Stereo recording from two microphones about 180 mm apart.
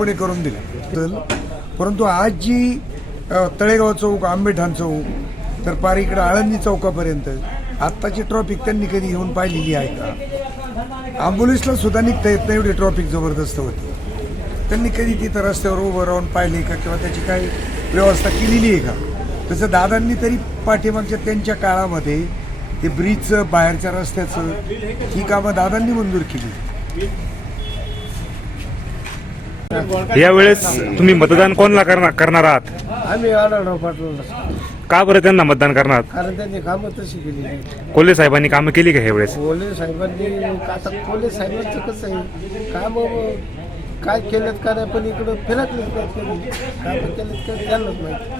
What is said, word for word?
करून दिला. परंतु आज जी तळेगाव चौक, आंबेठाण चौक तर पार इकडे आळंदी चौकापर्यंत आत्ताची ट्रॉफिक त्यांनी कधी येऊन पाहिलेली आहे का? अँब्युलन्सला सुद्धा निघता येत नाही, एवढी ट्रॉफिक जबरदस्त होती. त्यांनी कधी तिथं रस्त्यावर उभं राहून पाहिले का किंवा त्याची काही व्यवस्था केलेली आहे का? तसं दादांनी तरी पाठीमागच्या त्यांच्या काळामध्ये ते ब्रिजचं, बाहेरच्या रस्त्याचं ही कामं दादांनी मंजूर केली. यावेळेस तुम्ही मतदान कोणाला करणार आहात? आम्ही आढळराव पाटलांना. का बरं त्यांना मतदान करणार? कारण त्यांनी कामं तशी केली. कोल्हे साहेबांनी कामं केली का यावेळेस? कोल्हे साहेबांनी आता कोल्हे साहेबांचं कसं आहे, काम काय केलं का नाही, पण इकडं फिरकले काय केलं, काय केलं त्यांनाच माहिती.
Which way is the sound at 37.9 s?
5° left (ahead or behind).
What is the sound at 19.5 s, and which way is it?
A man's voice, centre (ahead or behind).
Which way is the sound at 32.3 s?
Centre (ahead or behind).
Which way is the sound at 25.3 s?
5° left (ahead or behind).